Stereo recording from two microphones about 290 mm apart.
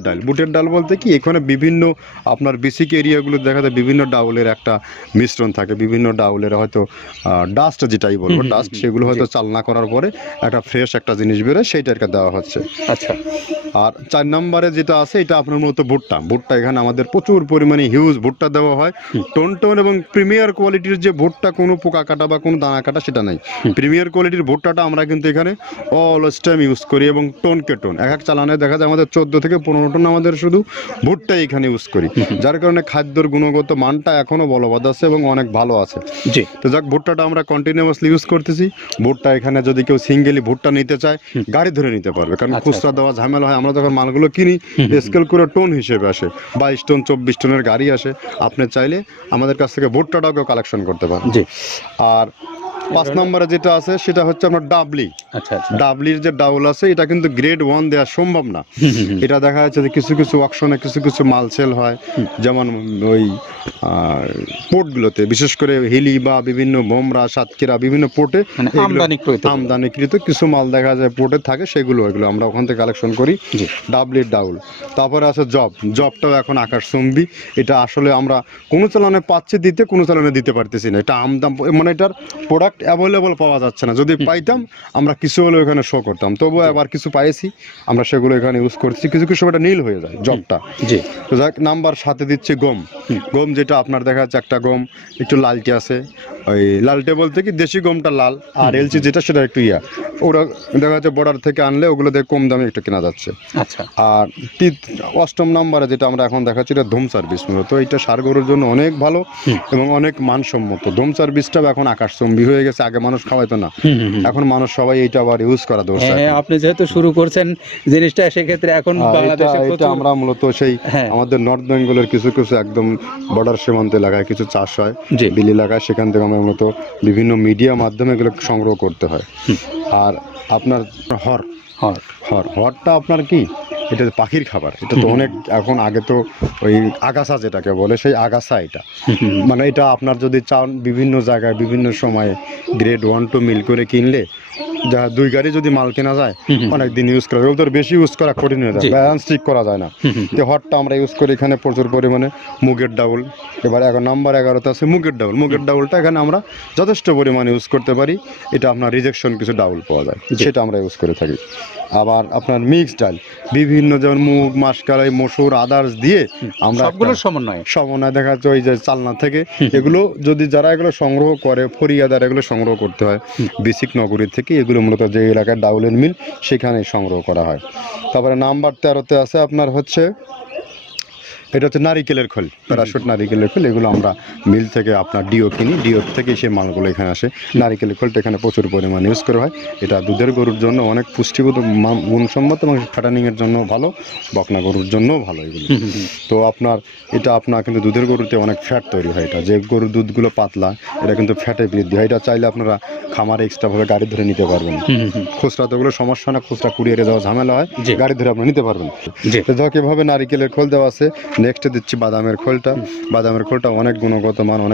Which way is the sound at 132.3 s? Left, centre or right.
Left.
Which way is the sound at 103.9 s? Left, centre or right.
Left.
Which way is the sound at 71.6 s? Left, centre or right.
Left.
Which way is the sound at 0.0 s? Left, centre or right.
Left.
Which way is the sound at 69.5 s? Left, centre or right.
Left.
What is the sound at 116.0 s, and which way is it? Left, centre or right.
Speech, centre.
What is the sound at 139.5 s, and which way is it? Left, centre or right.
A man's voice, left.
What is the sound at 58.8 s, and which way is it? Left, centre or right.
Speech, left.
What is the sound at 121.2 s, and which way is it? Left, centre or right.
A man's voice, left.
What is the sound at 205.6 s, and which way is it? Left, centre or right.
Speech, left.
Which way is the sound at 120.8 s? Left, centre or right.
Centre.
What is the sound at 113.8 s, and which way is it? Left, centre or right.
Speech, left.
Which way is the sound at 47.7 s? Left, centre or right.
Left.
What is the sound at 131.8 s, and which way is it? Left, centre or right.
Speech, centre.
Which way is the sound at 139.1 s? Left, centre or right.
Centre.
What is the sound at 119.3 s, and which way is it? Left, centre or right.
Speech, left.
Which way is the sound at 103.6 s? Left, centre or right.
Centre.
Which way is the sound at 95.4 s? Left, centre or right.
Left.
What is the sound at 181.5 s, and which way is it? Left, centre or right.
Speech, left.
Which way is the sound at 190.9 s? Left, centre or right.
Left.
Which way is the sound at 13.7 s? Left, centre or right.
Left.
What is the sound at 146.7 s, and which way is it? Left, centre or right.
A man's voice, left.